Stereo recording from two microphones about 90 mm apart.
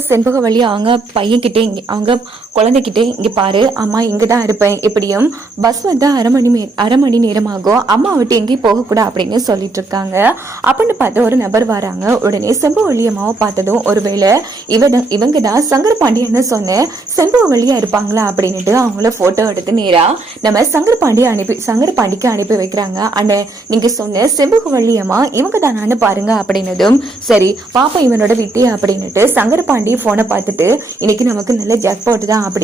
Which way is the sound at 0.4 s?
55° right (ahead or behind).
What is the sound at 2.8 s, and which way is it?
A woman's voice, 75° right (ahead or behind).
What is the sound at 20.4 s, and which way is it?
A woman's voice, 40° right (ahead or behind).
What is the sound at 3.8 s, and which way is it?
A woman's voice, 45° right (ahead or behind).